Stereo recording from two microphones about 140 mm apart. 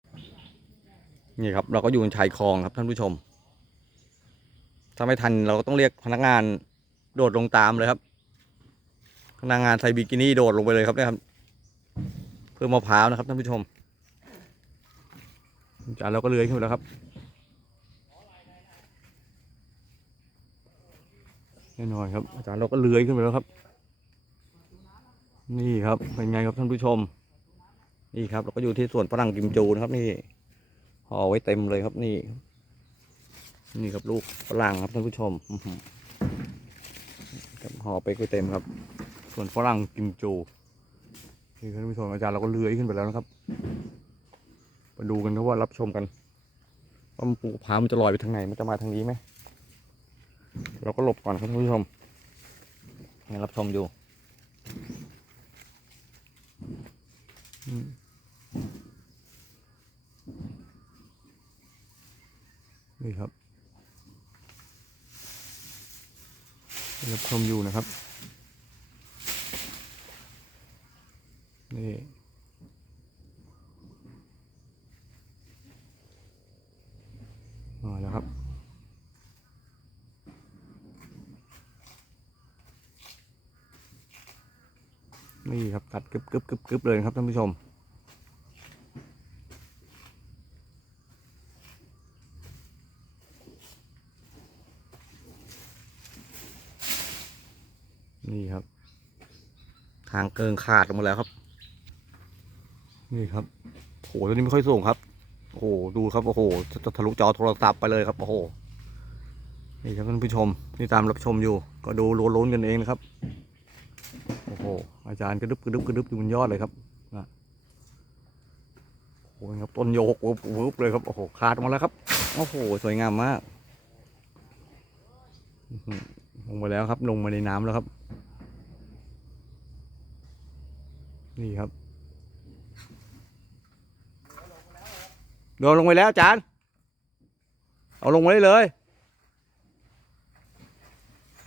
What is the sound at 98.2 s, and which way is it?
Speech, 10° right (ahead or behind).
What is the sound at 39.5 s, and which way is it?
Speech, 10° right (ahead or behind).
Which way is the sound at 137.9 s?
Centre (ahead or behind).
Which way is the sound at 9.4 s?
5° right (ahead or behind).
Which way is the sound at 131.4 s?
15° right (ahead or behind).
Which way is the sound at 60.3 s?
55° left (ahead or behind).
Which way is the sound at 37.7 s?
25° left (ahead or behind).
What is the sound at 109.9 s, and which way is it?
Speech, 25° right (ahead or behind).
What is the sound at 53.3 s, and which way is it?
Speech, centre (ahead or behind).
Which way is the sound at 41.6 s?
20° right (ahead or behind).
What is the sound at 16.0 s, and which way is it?
Speech, 5° right (ahead or behind).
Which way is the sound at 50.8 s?
Centre (ahead or behind).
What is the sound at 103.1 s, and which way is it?
Speech, 25° right (ahead or behind).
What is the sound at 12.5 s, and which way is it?
Speech, 10° right (ahead or behind).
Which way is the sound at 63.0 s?
15° right (ahead or behind).